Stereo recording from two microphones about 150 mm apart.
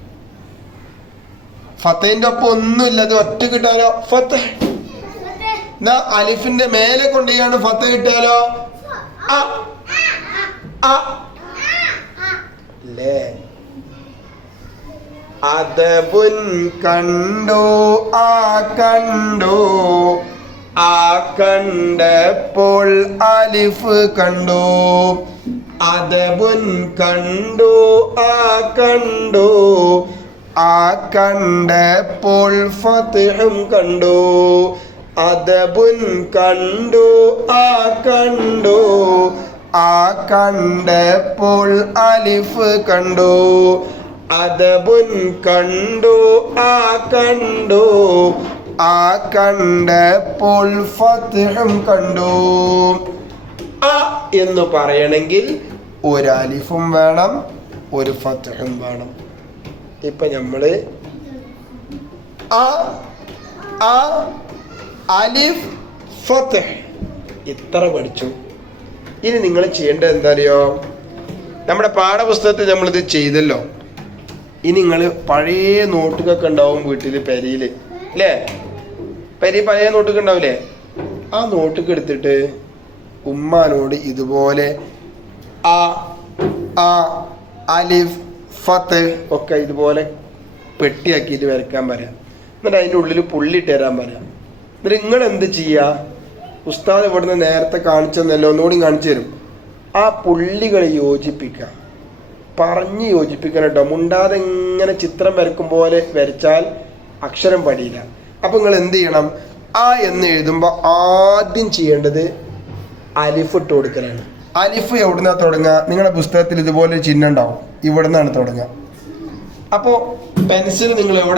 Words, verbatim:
ഫത്തഹിന്റെ ഒപ്പം ഒന്നുമില്ല, അത് ഒറ്റ കിട്ടാലോ. ഫത്തഹ് എന്നാ അലിഫിന്റെ മേലെ കൊണ്ടുകയാണ് ഫത്തഹ് കിട്ടാലോ. അതബുൻ കണ്ടോ ആ കണ്ടോ ആ കണ്ടപ്പോൾ അലിഫ് കണ്ടോ. അതബുൻ കണ്ടോ ആ കണ്ടോ ആ കണ്ടപ്പോൾ ഫത്ഹും കണ്ടോ. അതബുൻ കണ്ടോ ആ കണ്ടോ ആ കണ്ടപ്പോൾ അലിഫ് കണ്ടോ. അതബുൻ കണ്ടോ ആ കണ്ടോ ആ കണ്ടപ്പോൾ ഫത്ഹും കണ്ടോ. അ എന്ന് പറയണമെങ്കിൽ ഒരു അലിഫും വേണം, ഒരു ഫത്ഹും വേണം. ഇപ്പൊ നമ്മള് അ അ അലിഫ് ഫത്ഹ് ഇത്ര പഠിച്ചു. ഇനി നിങ്ങൾ ചെയ്യേണ്ടത് എന്താ അറിയോ, നമ്മുടെ പാഠപുസ്തകത്തിൽ നമ്മളിത് ചെയ്തല്ലോ. ഇനി നിങ്ങൾ പഴയ നോട്ടുകളൊക്കെ ഉണ്ടാവും വീട്ടിൽ, പെരയിൽ അല്ലേ, പെരി പഴയ നോട്ടുകൾ ഉണ്ടാവില്ലേ, ആ നോട്ടുകൾ എടുത്തിട്ട് ഉമ്മാനോട് ഇതുപോലെ ആ ആ അലിഫ് ഫത്ത് ഒക്കെ ഇതുപോലെ പെട്ടിയാക്കിയിട്ട് വരയ്ക്കാൻ പറയാം. എന്നിട്ട് അതിൻ്റെ ഉള്ളിൽ പുള്ളിയിട്ട് തരാൻ പറയാം. എന്നിട്ട് നിങ്ങൾ എന്ത് ചെയ്യുക, ഉസ്താദ് ഇവിടുന്ന് നേരത്തെ കാണിച്ചെന്നല്ലോ, ഒന്നുകൂടി കാണിച്ചു തരും. ആ പുള്ളികളെ യോജിപ്പിക്കുക, പറഞ്ഞ് യോജിപ്പിക്കണം കേട്ടോ. മുണ്ടാതെ ഇങ്ങനെ ചിത്രം വരക്കും പോലെ വരച്ചാൽ അക്ഷരം പഠിയില്ല. അപ്പം നിങ്ങൾ എന്ത് ചെയ്യണം, ആ എന്ന് എഴുതുമ്പോൾ ആദ്യം ചെയ്യേണ്ടത് അലിഫ് ഇട്ട് കൊടുക്കലാണ്. അലിഫ് എവിടുന്നാ തുടങ്ങുക, നിങ്ങളുടെ പുസ്തകത്തിൽ ഇതുപോലെ ചിഹ്നം ഉണ്ടാവും, ഇവിടെ നിന്നാണ് തുടങ്ങുക. അപ്പോൾ പെൻസിൽ നിങ്ങൾ എവിടെ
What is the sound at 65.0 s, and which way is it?
A woman's voice, 30° right (ahead or behind).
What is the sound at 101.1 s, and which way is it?
A man's voice, 15° right (ahead or behind).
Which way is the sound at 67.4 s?
10° right (ahead or behind).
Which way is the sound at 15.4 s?
25° right (ahead or behind).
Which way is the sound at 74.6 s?
15° right (ahead or behind).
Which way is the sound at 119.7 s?
30° right (ahead or behind).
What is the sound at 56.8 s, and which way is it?
Speech, 35° right (ahead or behind).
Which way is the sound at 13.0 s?
25° right (ahead or behind).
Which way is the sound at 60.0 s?
20° right (ahead or behind).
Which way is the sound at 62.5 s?
25° right (ahead or behind).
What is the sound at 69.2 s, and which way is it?
A man's voice, 15° right (ahead or behind).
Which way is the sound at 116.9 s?
15° right (ahead or behind).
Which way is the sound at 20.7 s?
10° right (ahead or behind).